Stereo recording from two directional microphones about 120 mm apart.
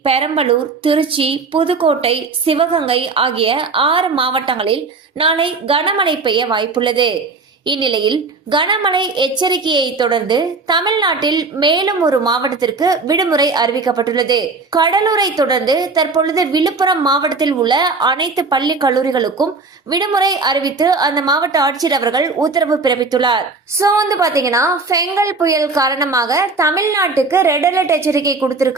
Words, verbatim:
பெரம்பலூர், திருச்சி, புதுக்கோட்டை, சிவகங்கை ஆகிய ஆறு மாவட்டங்களில் நாளை கனமழை பெய்ய வாய்ப்புள்ளது. இந்நிலையில் கனமழை எச்சரிக்கையை தொடர்ந்து தமிழ்நாட்டில் மேலும் ஒரு மாவட்டத்திற்கு விடுமுறை அறிவிக்கப்பட்டுள்ளது. கடலூரை தொடர்ந்து தற்பொழுது விழுப்புரம் மாவட்டத்தில் உள்ள அனைத்து பள்ளி கல்லூரிகளுக்கும் விடுமுறை அறிவித்து அந்த மாவட்ட ஆட்சியர் அவர்கள் உத்தரவு பிறப்பித்துள்ளார். சோ வந்து பாத்தீங்கன்னா பெங்கல் புயல் காரணமாக தமிழ்நாட்டுக்கு ரெட் அலர்ட் எச்சரிக்கை கொடுத்திருக்காங்க.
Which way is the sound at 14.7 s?
35° right (ahead or behind).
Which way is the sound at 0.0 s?
55° right (ahead or behind).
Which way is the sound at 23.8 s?
30° right (ahead or behind).